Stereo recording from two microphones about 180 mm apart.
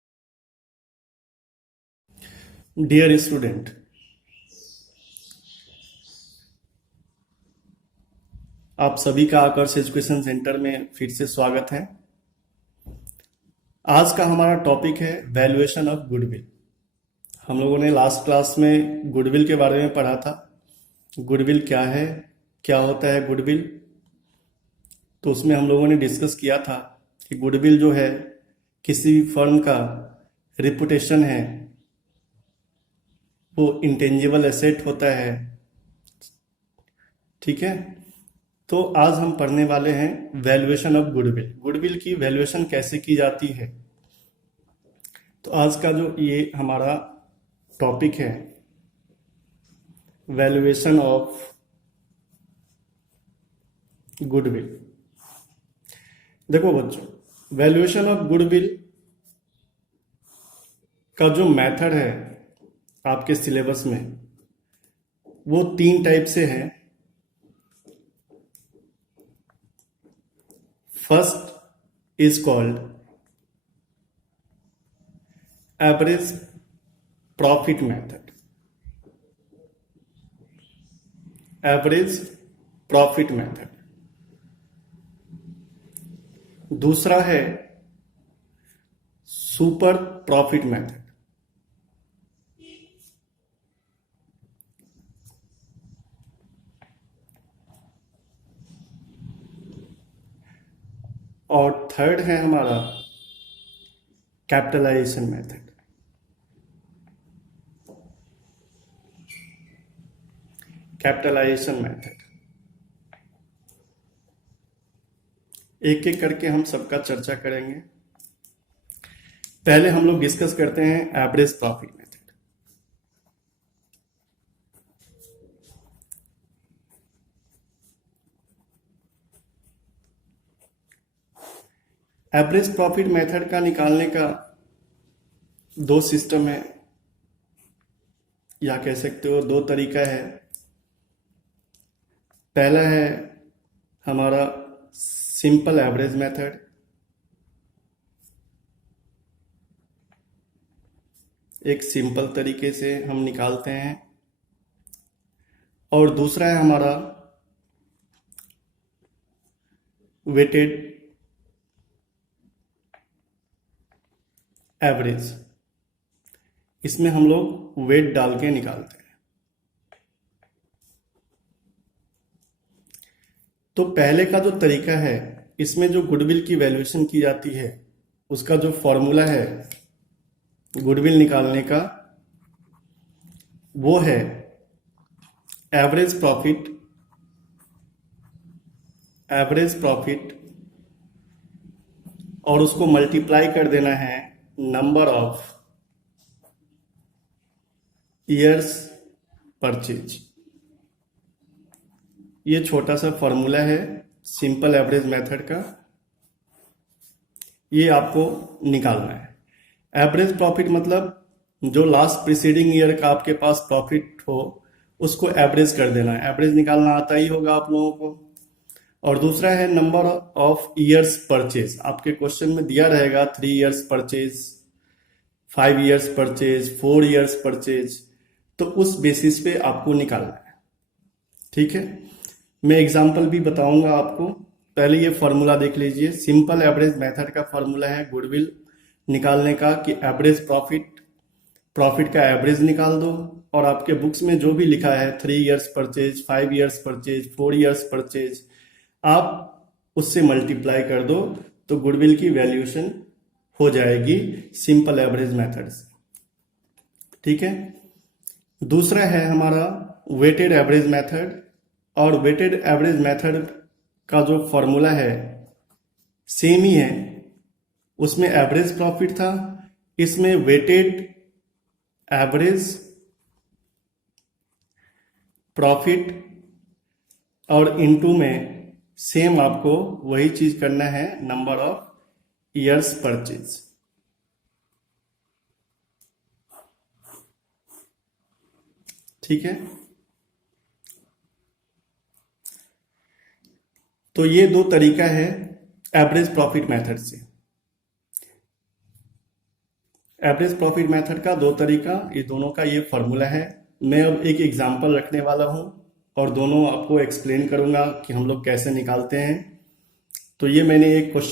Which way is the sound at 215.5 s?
50° right (ahead or behind).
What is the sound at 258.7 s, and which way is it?
Speech, 50° right (ahead or behind).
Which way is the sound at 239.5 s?
50° right (ahead or behind).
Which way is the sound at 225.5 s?
55° right (ahead or behind).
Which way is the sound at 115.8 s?
50° right (ahead or behind).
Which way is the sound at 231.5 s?
55° right (ahead or behind).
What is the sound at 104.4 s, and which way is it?
Speech, 50° right (ahead or behind).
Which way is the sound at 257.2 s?
50° right (ahead or behind).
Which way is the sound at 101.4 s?
50° right (ahead or behind).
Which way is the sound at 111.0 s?
55° right (ahead or behind).